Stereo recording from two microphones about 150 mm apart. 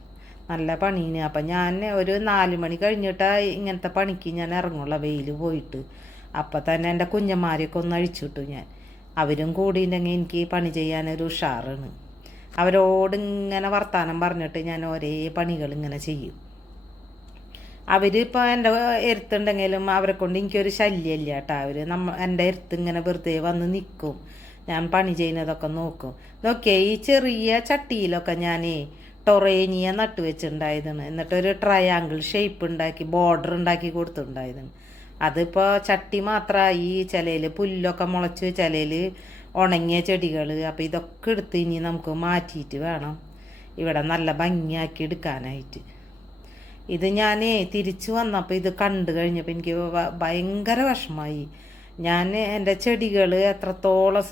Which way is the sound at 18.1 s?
15° right (ahead or behind).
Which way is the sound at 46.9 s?
15° right (ahead or behind).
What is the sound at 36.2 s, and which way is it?
A woman's voice, 10° right (ahead or behind).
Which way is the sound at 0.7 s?
10° right (ahead or behind).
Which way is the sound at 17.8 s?
10° right (ahead or behind).